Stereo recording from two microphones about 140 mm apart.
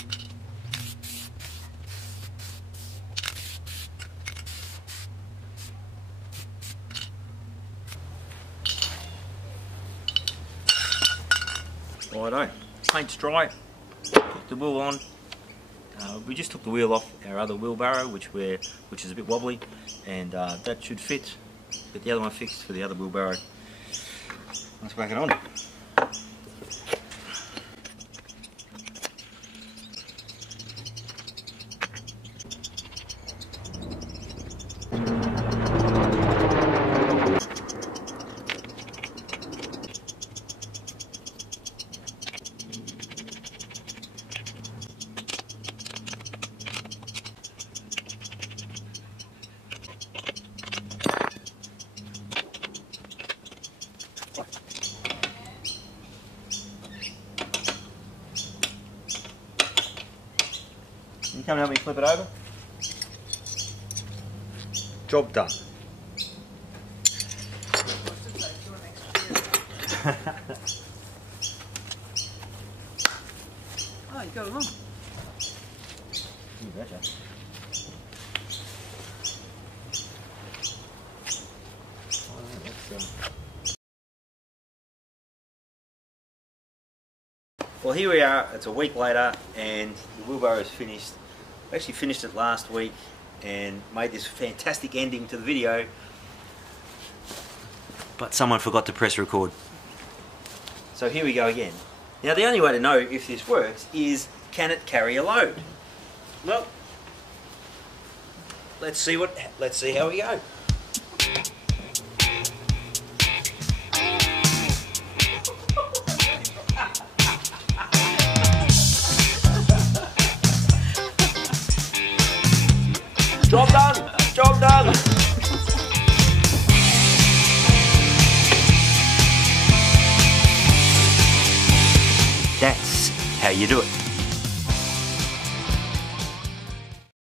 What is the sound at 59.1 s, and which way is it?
Mechanisms, centre (ahead or behind).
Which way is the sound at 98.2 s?
Centre (ahead or behind).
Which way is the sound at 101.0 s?
Centre (ahead or behind).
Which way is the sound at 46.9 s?
25° left (ahead or behind).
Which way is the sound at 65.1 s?
5° left (ahead or behind).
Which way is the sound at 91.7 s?
Centre (ahead or behind).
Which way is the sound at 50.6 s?
Centre (ahead or behind).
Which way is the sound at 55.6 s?
25° left (ahead or behind).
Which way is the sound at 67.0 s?
5° left (ahead or behind).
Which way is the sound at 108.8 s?
5° right (ahead or behind).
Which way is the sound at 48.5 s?
25° left (ahead or behind).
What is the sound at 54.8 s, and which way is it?
Mechanisms, centre (ahead or behind).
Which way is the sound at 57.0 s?
Centre (ahead or behind).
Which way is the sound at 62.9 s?
10° left (ahead or behind).